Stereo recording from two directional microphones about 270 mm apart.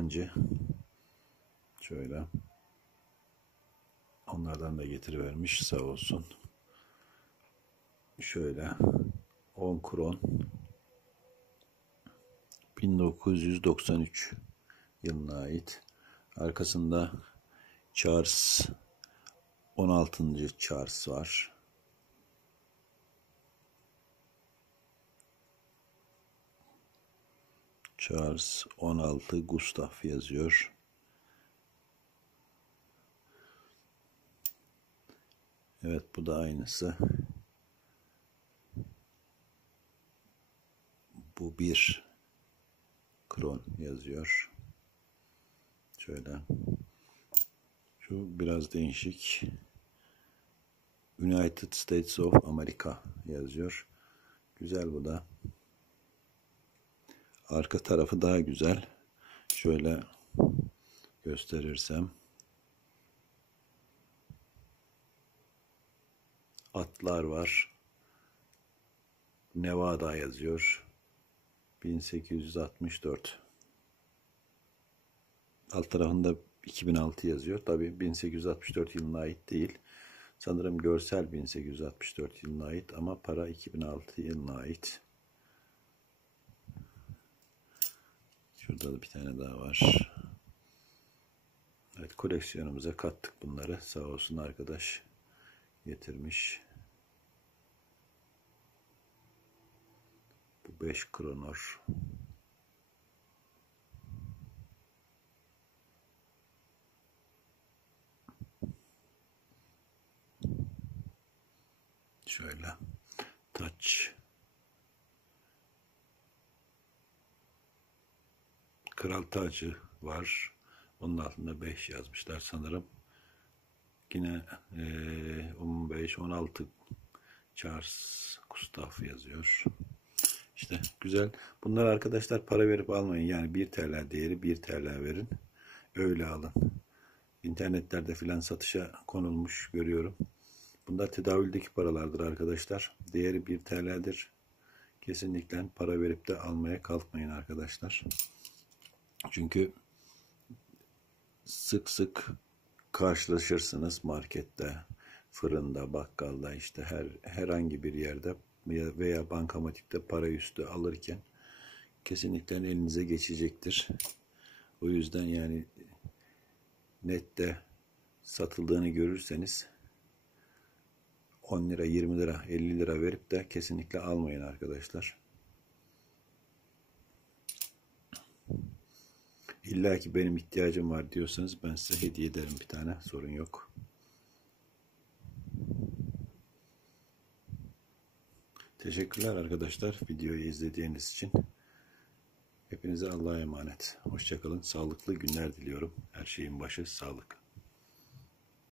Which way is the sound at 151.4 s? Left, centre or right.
Right.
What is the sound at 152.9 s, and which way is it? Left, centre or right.
Speech, centre.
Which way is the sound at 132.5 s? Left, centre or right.
Centre.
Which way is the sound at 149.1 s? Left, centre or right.
Right.